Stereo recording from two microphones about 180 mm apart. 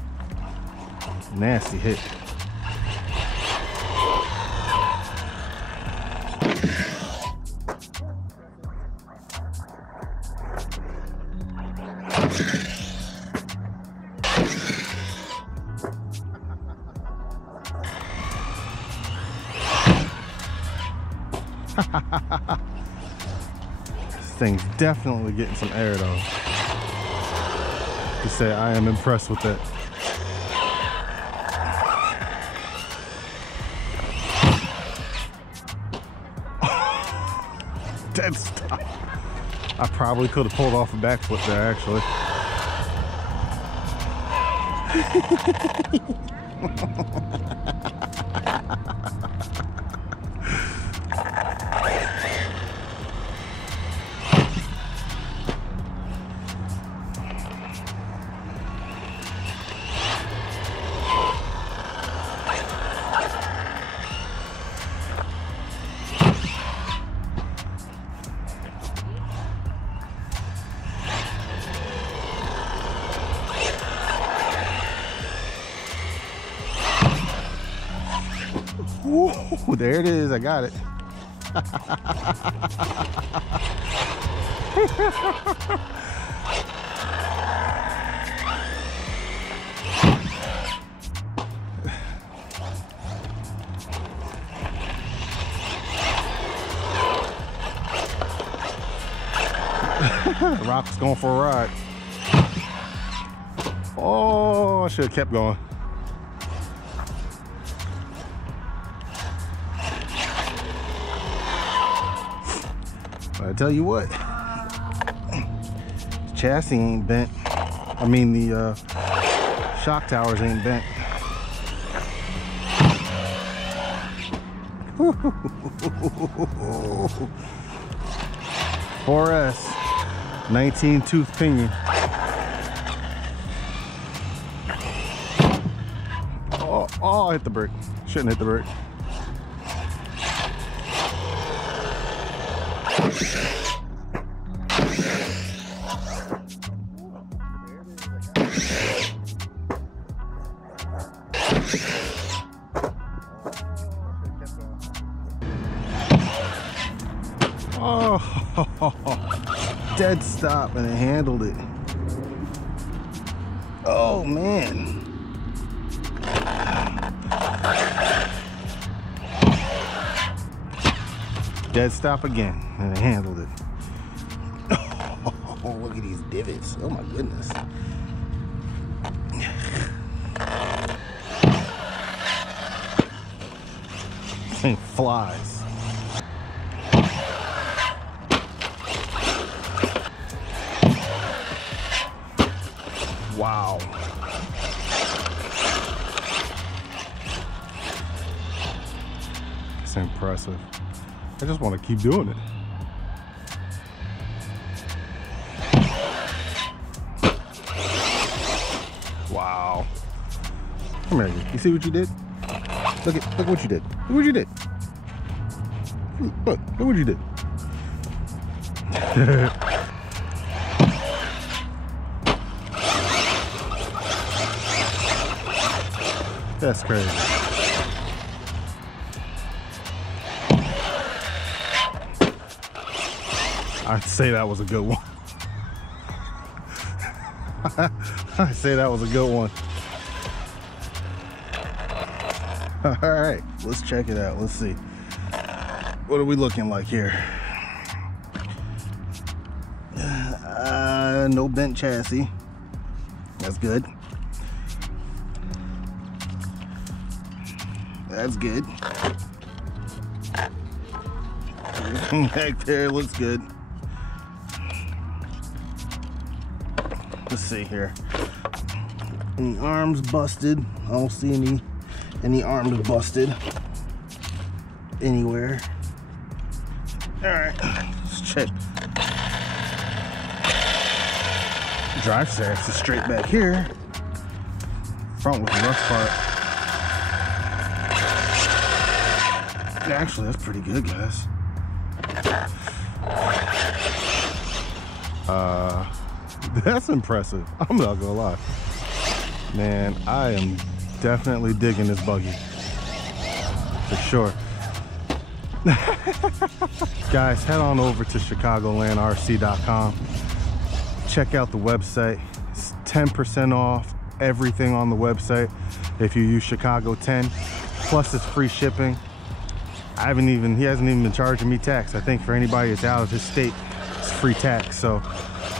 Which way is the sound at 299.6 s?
35° left (ahead or behind).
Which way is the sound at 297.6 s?
35° left (ahead or behind).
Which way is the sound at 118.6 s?
Centre (ahead or behind).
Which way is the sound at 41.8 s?
Centre (ahead or behind).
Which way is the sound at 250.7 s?
35° left (ahead or behind).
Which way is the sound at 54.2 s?
Centre (ahead or behind).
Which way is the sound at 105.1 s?
10° right (ahead or behind).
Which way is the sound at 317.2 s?
Centre (ahead or behind).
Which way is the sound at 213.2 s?
Centre (ahead or behind).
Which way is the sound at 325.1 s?
Centre (ahead or behind).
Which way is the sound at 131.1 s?
15° right (ahead or behind).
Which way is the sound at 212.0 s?
Centre (ahead or behind).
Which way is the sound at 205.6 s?
Centre (ahead or behind).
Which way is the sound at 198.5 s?
Centre (ahead or behind).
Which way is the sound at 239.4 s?
Centre (ahead or behind).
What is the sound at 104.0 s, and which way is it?
Music, 35° left (ahead or behind).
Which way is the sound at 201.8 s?
Centre (ahead or behind).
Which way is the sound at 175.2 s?
10° left (ahead or behind).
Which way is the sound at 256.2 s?
Centre (ahead or behind).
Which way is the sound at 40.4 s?
Centre (ahead or behind).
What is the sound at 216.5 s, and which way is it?
Speech, 35° left (ahead or behind).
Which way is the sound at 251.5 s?
35° left (ahead or behind).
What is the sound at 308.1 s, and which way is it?
Speech, 40° left (ahead or behind).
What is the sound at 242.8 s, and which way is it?
Speech, 35° left (ahead or behind).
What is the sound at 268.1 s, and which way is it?
Music, centre (ahead or behind).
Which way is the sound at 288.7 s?
40° left (ahead or behind).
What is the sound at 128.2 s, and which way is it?
Mechanisms, centre (ahead or behind).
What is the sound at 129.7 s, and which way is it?
Vehicle, centre (ahead or behind).